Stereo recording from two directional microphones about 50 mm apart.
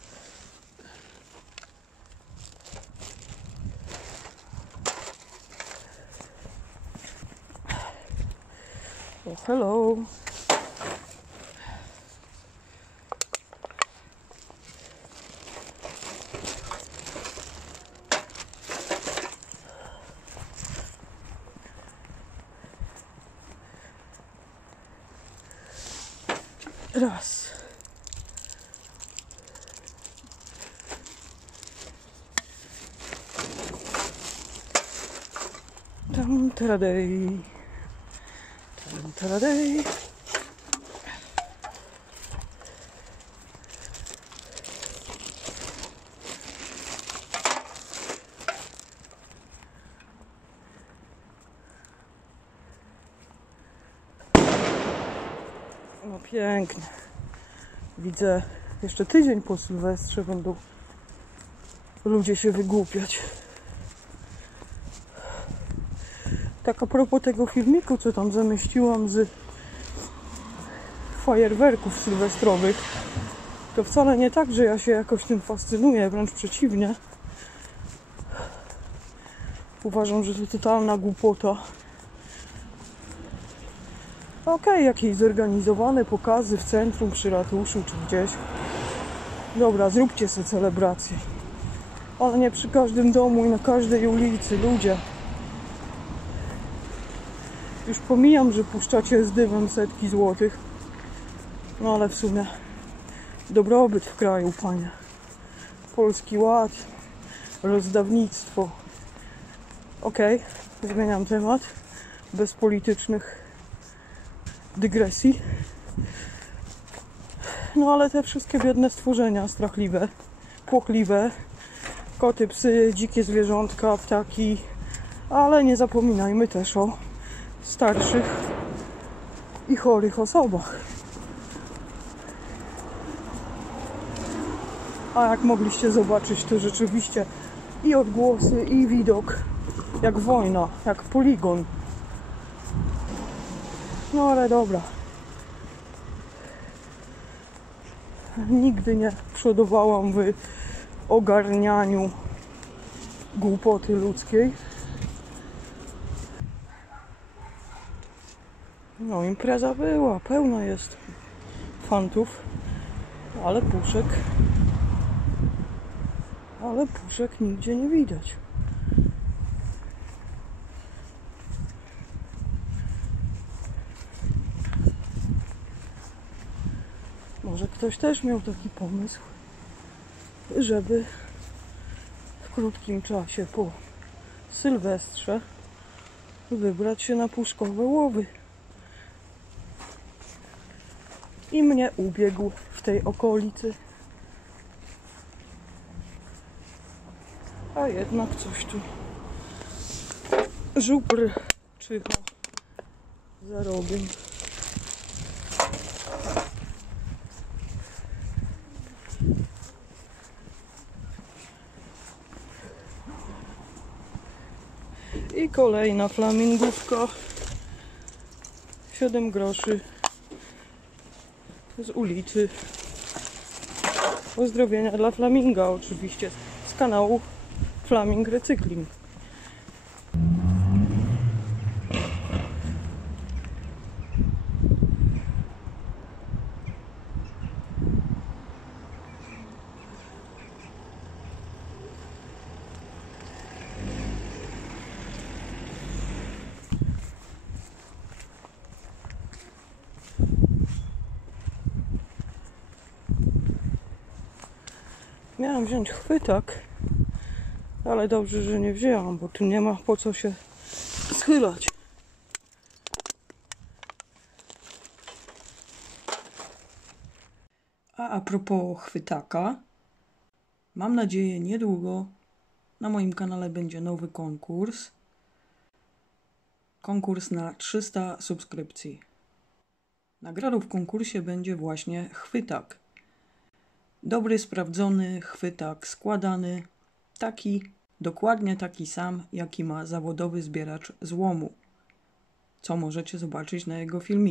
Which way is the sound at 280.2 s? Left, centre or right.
Centre.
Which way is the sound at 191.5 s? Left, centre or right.
Left.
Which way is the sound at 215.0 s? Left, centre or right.
Left.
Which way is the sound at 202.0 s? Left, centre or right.
Centre.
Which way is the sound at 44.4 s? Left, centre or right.
Centre.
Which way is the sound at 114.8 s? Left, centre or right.
Left.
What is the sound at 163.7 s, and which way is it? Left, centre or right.
Speech, left.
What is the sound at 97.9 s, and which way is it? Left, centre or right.
Speech, left.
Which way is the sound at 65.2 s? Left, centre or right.
Left.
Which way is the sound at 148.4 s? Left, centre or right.
Left.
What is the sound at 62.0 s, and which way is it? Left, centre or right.
Speech, left.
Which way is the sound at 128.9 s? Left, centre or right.
Centre.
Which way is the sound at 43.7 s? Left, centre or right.
Centre.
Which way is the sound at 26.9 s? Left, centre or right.
Centre.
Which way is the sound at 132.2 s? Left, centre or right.
Left.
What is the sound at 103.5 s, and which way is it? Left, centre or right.
Speech, left.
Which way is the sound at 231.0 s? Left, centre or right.
Left.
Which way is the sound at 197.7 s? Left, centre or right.
Left.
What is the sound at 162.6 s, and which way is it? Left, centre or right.
Vehicle, left.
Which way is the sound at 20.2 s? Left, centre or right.
Right.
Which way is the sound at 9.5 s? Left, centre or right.
Left.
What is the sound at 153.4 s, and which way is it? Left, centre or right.
Speech, left.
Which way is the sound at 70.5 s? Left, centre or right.
Left.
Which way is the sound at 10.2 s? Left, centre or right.
Centre.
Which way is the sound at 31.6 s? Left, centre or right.
Centre.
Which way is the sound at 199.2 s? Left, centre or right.
Right.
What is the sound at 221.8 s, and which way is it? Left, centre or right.
Speech, left.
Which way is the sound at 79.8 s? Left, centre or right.
Left.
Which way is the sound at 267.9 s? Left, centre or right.
Centre.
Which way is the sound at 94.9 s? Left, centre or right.
Centre.